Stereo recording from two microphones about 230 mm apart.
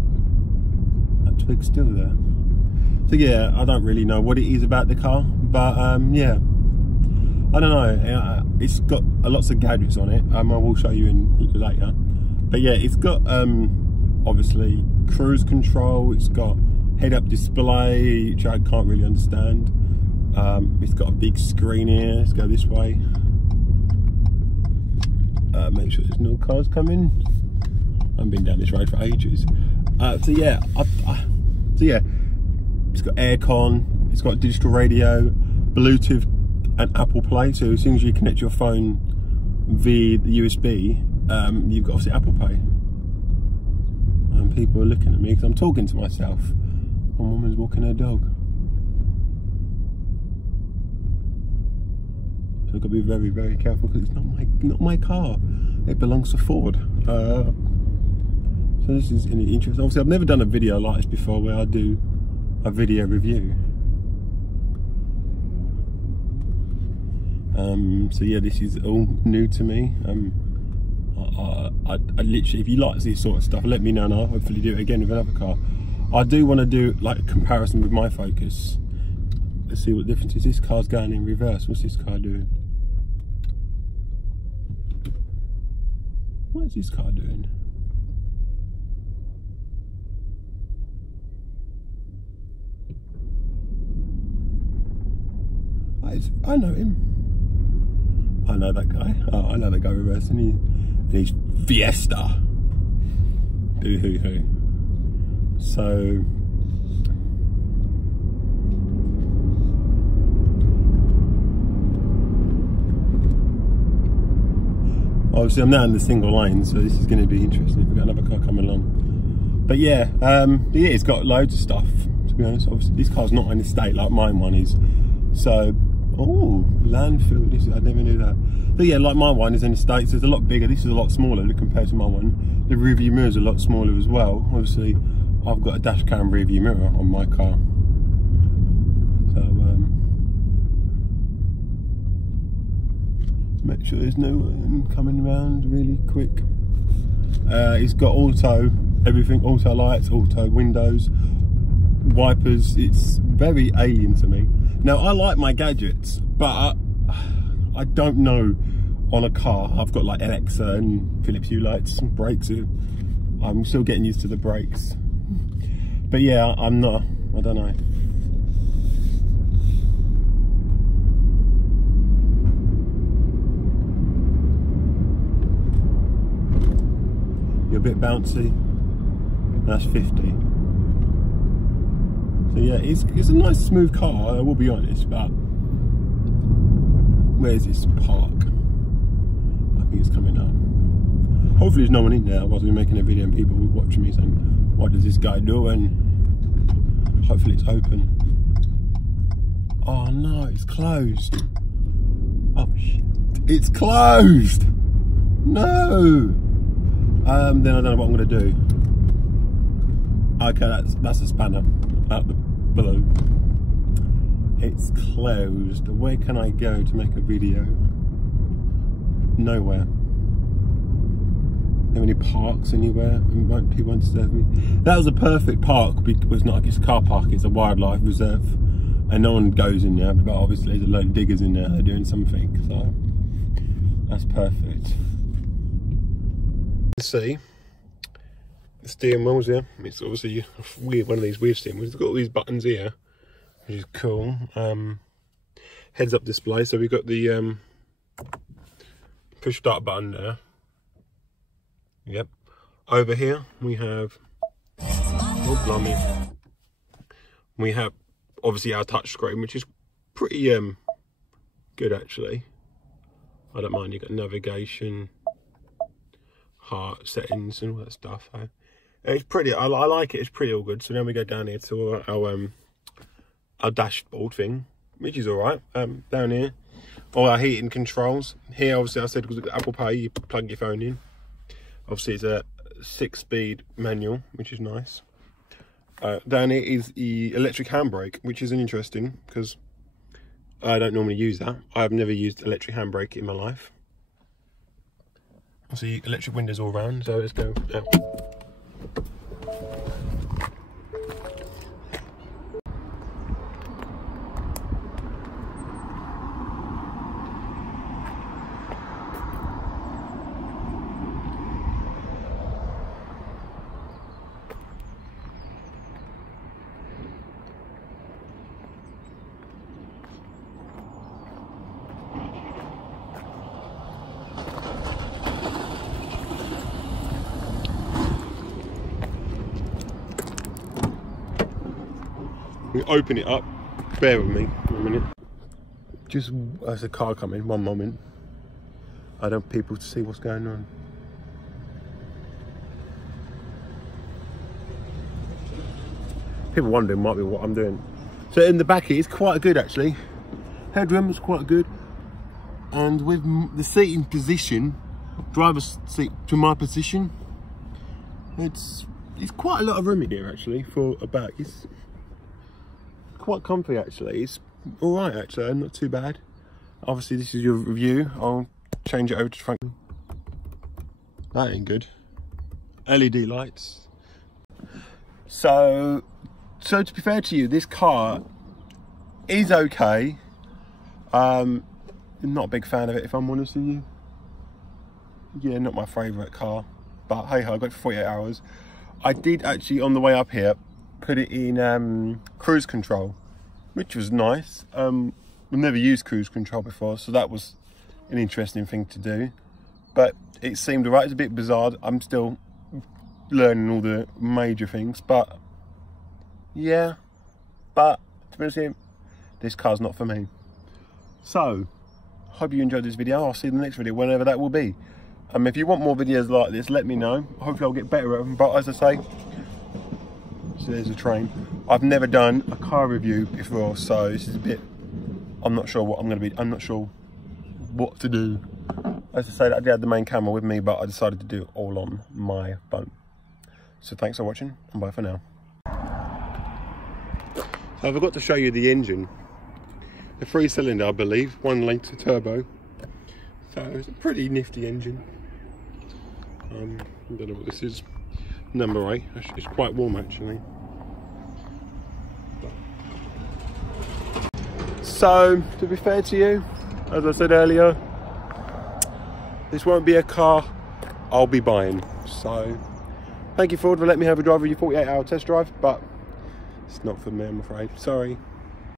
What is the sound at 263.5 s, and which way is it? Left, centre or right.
Speech, centre.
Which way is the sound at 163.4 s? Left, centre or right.
Centre.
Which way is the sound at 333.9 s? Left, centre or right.
Centre.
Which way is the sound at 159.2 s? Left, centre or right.
Centre.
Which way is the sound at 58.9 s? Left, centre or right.
Centre.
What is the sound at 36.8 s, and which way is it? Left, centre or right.
Speech, centre.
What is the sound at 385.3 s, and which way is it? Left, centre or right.
Speech, centre.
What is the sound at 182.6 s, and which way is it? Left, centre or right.
Speech, centre.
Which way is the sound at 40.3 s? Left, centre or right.
Centre.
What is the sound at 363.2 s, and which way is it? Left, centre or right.
Speech, centre.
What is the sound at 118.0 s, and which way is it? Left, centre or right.
Speech, centre.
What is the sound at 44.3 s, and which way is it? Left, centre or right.
Speech, centre.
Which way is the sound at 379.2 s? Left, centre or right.
Centre.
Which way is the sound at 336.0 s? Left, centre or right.
Centre.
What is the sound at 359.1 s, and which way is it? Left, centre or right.
Speech, centre.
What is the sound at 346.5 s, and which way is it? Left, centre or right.
A man's voice, centre.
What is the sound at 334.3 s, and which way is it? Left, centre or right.
Speech, centre.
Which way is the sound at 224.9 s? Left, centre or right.
Centre.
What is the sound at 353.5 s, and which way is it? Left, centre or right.
Speech, centre.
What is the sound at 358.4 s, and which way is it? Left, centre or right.
A man's voice, centre.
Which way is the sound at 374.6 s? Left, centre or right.
Centre.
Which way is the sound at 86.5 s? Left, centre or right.
Centre.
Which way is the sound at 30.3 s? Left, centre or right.
Centre.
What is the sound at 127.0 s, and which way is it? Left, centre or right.
Speech, centre.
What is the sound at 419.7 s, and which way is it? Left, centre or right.
Vehicle, right.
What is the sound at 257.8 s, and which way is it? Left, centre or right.
Speech, centre.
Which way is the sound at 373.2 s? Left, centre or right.
Centre.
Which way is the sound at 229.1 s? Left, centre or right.
Centre.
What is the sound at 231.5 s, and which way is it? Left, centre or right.
Speech, centre.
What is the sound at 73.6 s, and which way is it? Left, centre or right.
Speech, centre.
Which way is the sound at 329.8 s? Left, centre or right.
Centre.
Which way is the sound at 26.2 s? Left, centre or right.
Centre.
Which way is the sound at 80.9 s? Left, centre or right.
Centre.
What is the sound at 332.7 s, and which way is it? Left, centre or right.
A man's voice, centre.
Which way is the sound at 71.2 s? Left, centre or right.
Centre.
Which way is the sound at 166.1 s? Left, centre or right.
Centre.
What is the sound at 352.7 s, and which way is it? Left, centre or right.
A man's voice, centre.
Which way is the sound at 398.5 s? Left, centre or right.
Centre.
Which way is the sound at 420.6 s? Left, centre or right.
Centre.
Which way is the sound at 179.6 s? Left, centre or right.
Centre.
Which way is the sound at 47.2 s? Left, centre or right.
Centre.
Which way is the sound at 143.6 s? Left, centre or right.
Centre.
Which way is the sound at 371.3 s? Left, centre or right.
Left.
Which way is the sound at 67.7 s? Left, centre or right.
Centre.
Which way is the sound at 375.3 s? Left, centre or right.
Centre.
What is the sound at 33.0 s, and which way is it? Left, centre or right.
Speech, centre.